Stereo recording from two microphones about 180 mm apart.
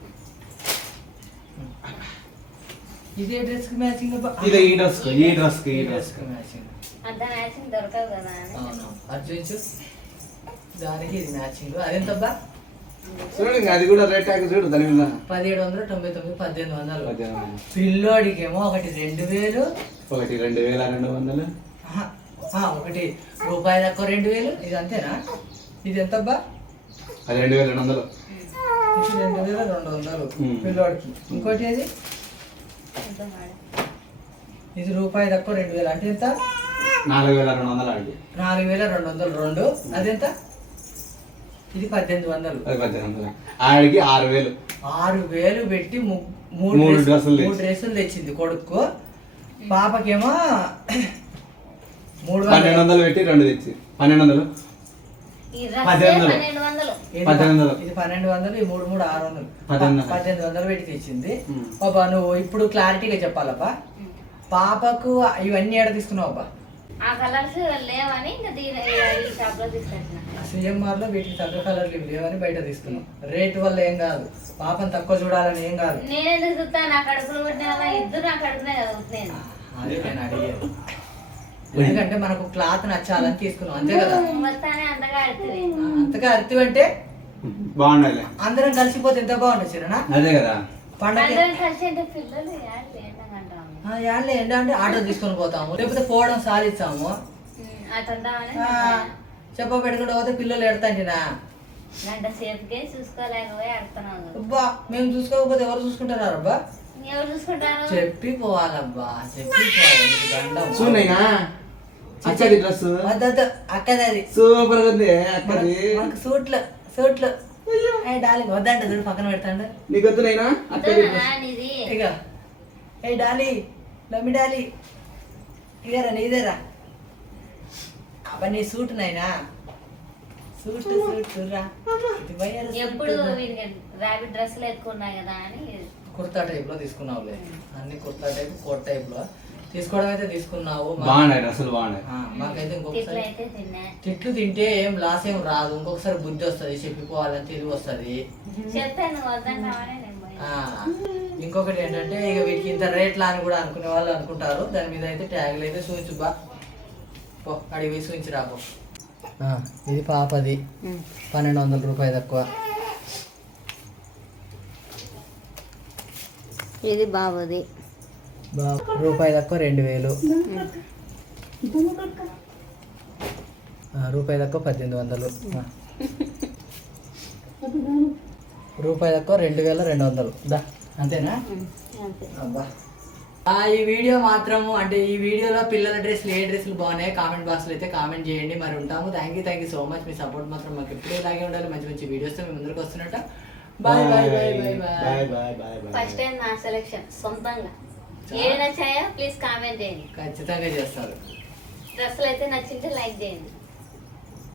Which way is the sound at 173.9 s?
20° right (ahead or behind).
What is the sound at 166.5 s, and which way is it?
Speech, 20° left (ahead or behind).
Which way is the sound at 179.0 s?
20° right (ahead or behind).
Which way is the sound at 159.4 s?
15° right (ahead or behind).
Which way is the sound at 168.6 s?
20° right (ahead or behind).